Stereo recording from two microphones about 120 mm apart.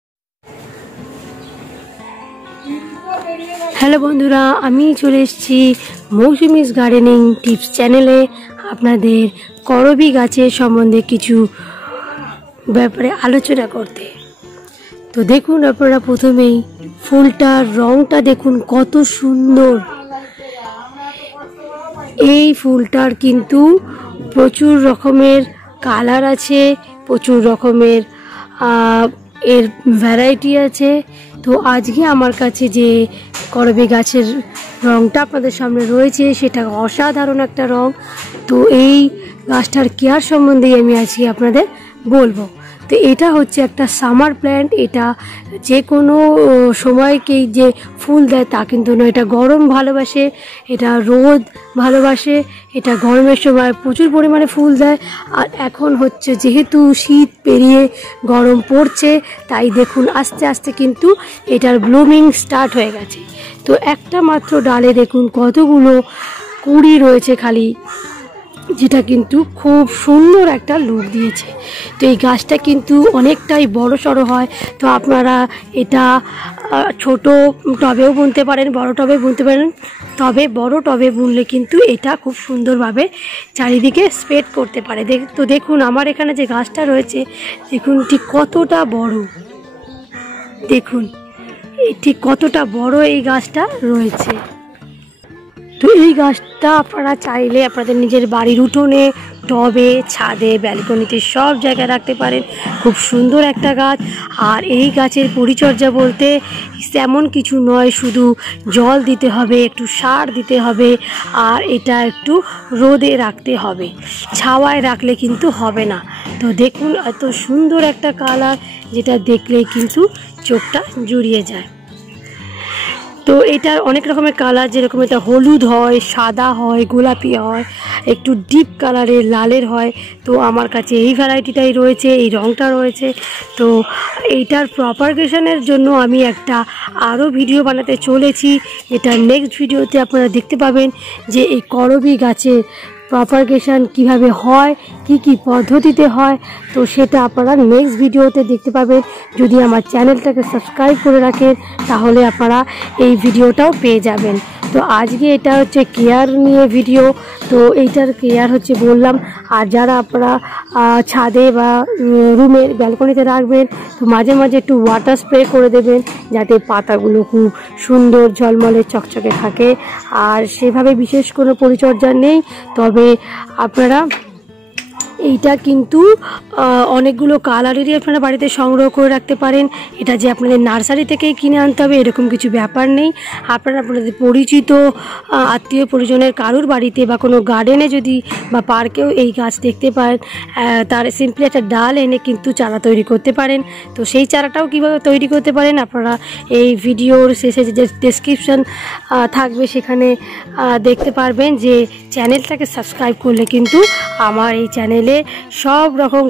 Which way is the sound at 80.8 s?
5° left (ahead or behind).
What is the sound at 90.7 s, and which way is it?
Speech, centre (ahead or behind).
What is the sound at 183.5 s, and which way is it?
A woman's voice, 5° right (ahead or behind).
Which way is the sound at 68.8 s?
15° right (ahead or behind).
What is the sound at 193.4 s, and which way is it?
Speech, centre (ahead or behind).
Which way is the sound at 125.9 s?
20° right (ahead or behind).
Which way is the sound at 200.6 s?
10° right (ahead or behind).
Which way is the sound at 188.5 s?
15° right (ahead or behind).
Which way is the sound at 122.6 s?
25° right (ahead or behind).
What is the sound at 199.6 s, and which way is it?
Speech, 5° left (ahead or behind).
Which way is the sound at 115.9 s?
20° right (ahead or behind).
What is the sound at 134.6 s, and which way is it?
Speech, 5° right (ahead or behind).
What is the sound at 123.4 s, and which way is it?
Speech, 10° right (ahead or behind).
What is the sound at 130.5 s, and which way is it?
Speech, 20° right (ahead or behind).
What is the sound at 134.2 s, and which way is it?
Speech, 10° left (ahead or behind).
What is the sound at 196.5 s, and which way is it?
A woman's voice, 5° right (ahead or behind).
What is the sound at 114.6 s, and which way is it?
Speech, 10° right (ahead or behind).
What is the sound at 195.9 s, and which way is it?
A woman's voice, 15° right (ahead or behind).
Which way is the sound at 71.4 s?
5° right (ahead or behind).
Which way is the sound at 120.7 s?
25° right (ahead or behind).